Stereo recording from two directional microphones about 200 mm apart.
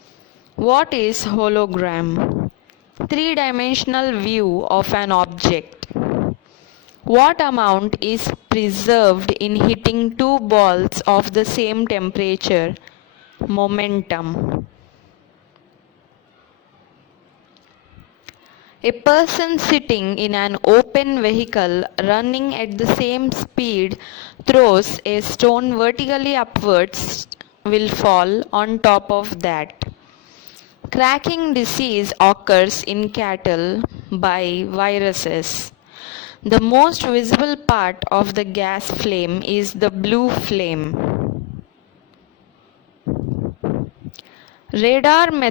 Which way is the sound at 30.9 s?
50° left (ahead or behind).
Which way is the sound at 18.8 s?
50° left (ahead or behind).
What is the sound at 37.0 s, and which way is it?
Speech, 45° left (ahead or behind).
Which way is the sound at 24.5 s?
50° left (ahead or behind).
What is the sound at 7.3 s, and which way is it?
Speech, 50° left (ahead or behind).